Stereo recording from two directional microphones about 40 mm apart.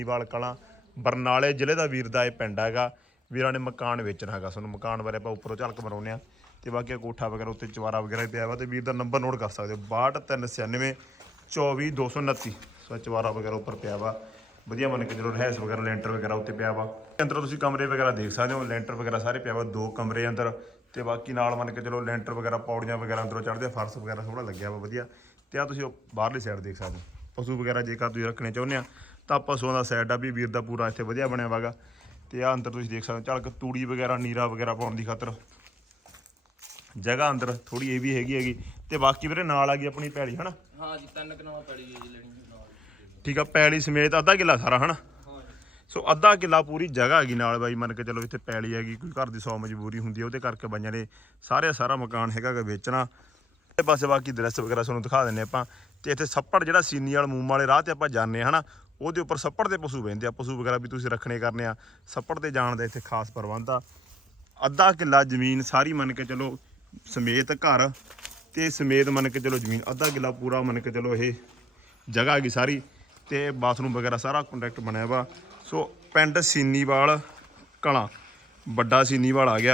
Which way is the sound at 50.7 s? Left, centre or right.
Right.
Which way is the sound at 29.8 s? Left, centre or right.
Right.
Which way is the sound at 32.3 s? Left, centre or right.
Right.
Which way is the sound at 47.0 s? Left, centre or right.
Centre.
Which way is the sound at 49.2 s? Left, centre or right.
Right.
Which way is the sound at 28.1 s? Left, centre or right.
Right.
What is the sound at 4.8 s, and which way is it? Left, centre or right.
Speech, centre.